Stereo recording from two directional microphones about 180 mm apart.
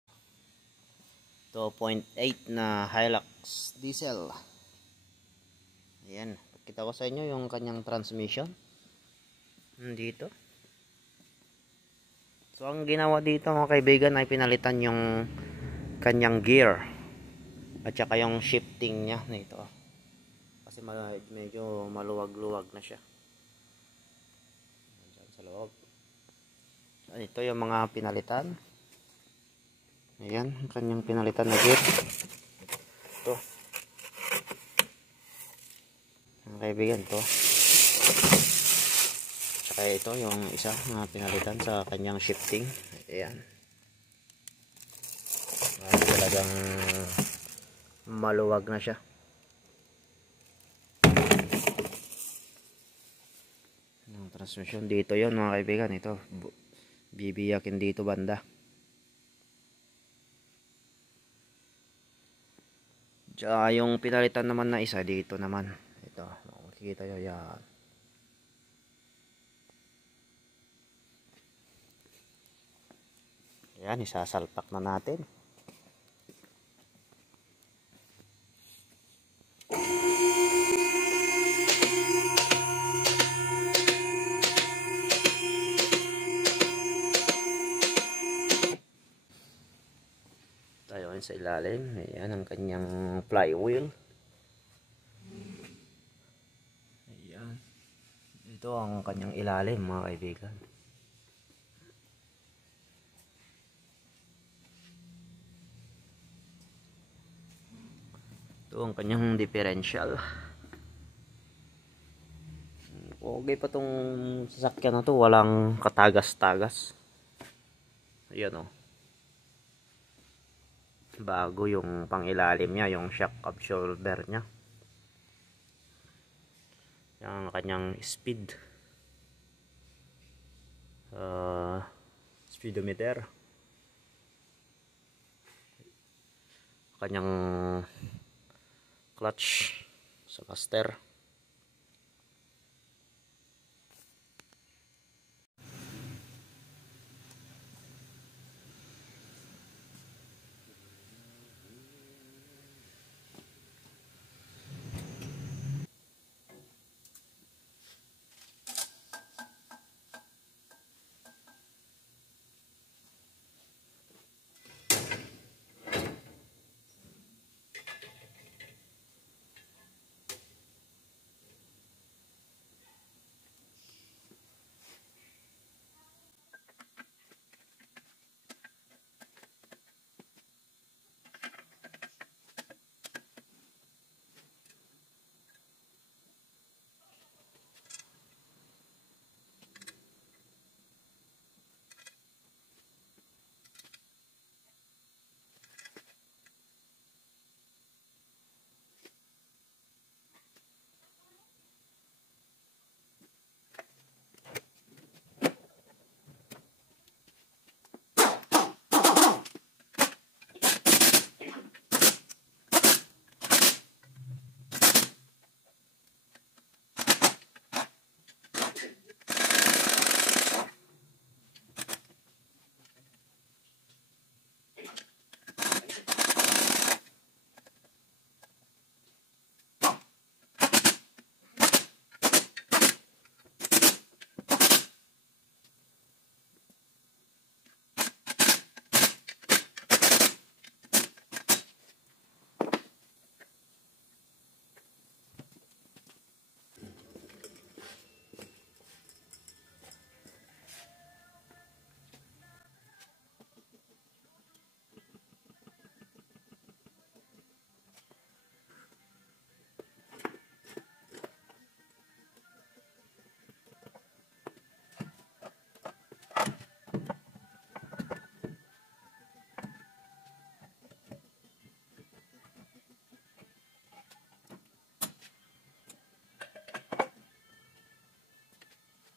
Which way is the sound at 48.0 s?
5° left (ahead or behind).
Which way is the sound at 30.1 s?
10° left (ahead or behind).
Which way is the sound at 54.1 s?
Centre (ahead or behind).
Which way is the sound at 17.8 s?
15° left (ahead or behind).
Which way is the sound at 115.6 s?
10° left (ahead or behind).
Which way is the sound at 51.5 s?
30° left (ahead or behind).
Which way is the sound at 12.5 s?
10° left (ahead or behind).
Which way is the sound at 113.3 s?
15° left (ahead or behind).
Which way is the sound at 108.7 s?
Centre (ahead or behind).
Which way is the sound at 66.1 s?
25° right (ahead or behind).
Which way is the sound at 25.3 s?
35° right (ahead or behind).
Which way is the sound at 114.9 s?
30° left (ahead or behind).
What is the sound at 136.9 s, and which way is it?
Speech, centre (ahead or behind).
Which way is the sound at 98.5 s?
5° left (ahead or behind).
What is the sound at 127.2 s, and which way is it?
Speech, centre (ahead or behind).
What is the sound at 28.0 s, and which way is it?
Speech, 25° left (ahead or behind).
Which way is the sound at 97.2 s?
5° right (ahead or behind).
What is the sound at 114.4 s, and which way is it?
Speech, 50° left (ahead or behind).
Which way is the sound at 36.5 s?
10° left (ahead or behind).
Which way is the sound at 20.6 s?
20° right (ahead or behind).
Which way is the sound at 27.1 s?
5° left (ahead or behind).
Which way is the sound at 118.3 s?
10° right (ahead or behind).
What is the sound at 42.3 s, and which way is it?
Speech, 10° left (ahead or behind).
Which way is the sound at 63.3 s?
10° left (ahead or behind).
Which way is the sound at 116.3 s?
10° right (ahead or behind).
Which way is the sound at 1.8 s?
15° left (ahead or behind).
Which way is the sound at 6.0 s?
15° left (ahead or behind).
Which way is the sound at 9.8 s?
Centre (ahead or behind).